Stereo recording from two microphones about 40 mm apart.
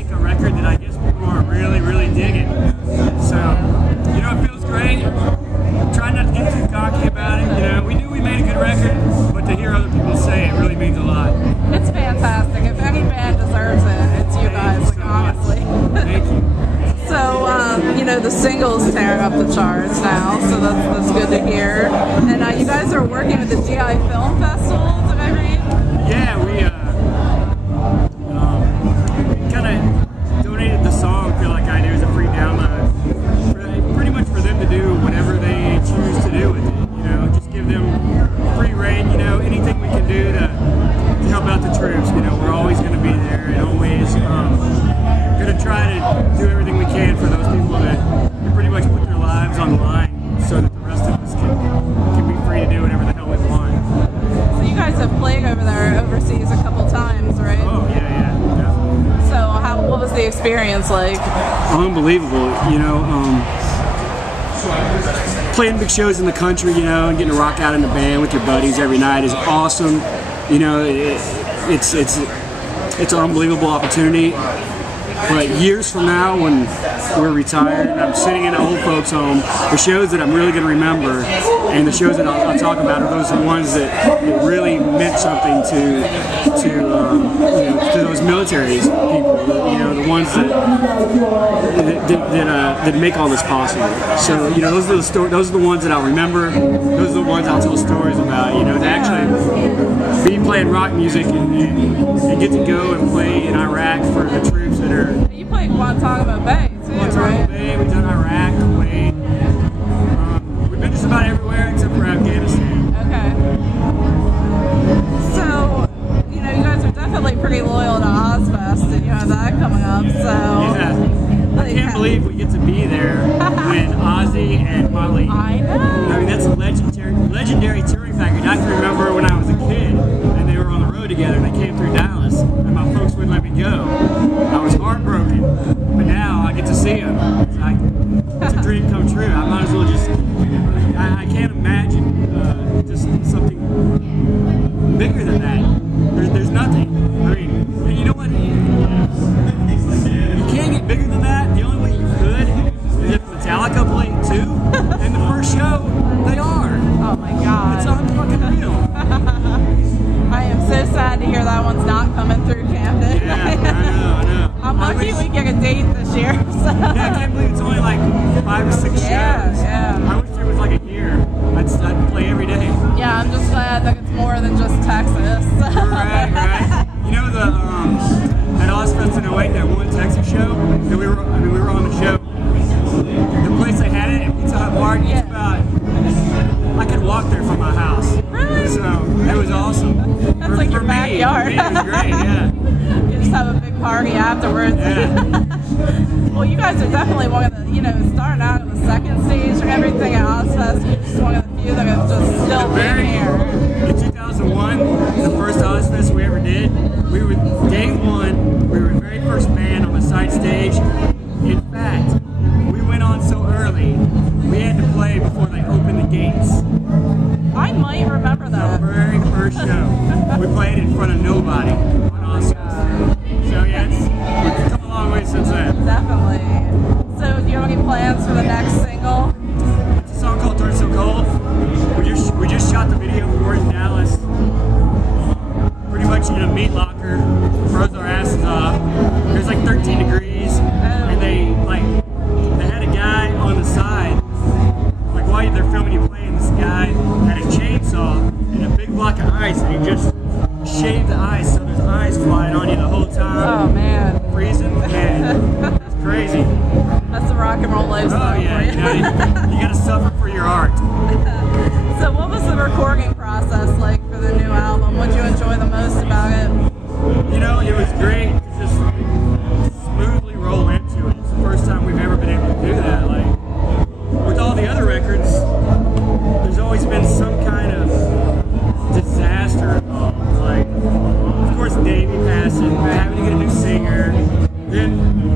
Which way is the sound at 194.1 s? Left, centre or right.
Centre.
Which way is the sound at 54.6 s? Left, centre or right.
Centre.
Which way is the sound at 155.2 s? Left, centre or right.
Centre.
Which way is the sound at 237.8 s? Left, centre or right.
Centre.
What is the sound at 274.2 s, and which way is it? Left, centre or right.
Music, centre.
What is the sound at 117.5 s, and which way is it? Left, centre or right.
Vehicle, centre.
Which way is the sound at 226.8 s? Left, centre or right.
Centre.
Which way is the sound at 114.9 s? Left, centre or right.
Centre.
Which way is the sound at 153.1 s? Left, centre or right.
Centre.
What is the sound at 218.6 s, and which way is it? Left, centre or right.
Vehicle, centre.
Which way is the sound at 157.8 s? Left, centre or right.
Centre.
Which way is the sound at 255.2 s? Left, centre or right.
Right.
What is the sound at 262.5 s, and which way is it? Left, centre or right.
Vehicle, centre.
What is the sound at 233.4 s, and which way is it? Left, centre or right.
Vehicle, centre.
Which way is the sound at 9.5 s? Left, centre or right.
Centre.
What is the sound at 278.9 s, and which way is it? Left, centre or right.
Music, centre.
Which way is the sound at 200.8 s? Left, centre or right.
Right.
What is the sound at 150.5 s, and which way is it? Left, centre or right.
Vehicle, centre.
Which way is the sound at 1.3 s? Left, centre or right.
Centre.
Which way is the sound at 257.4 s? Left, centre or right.
Centre.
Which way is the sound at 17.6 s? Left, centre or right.
Centre.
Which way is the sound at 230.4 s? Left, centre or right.
Centre.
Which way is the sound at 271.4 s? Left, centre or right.
Centre.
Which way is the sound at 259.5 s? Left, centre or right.
Centre.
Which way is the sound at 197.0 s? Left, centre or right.
Centre.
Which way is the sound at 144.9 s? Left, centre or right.
Centre.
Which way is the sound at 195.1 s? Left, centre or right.
Right.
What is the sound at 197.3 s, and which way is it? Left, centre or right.
Speech, right.